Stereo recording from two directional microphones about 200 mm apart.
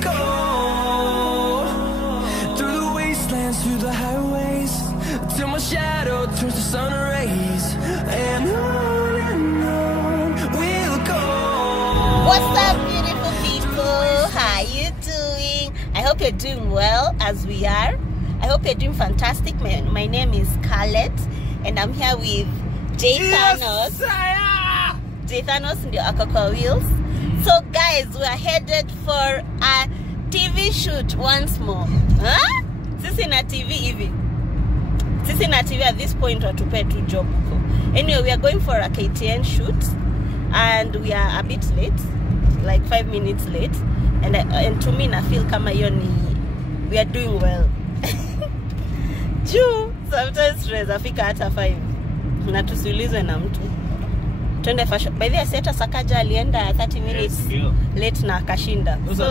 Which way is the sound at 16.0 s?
Centre (ahead or behind).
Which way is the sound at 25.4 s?
Centre (ahead or behind).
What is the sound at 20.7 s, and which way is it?
Speech, 5° right (ahead or behind).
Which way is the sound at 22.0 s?
25° right (ahead or behind).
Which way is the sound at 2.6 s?
Centre (ahead or behind).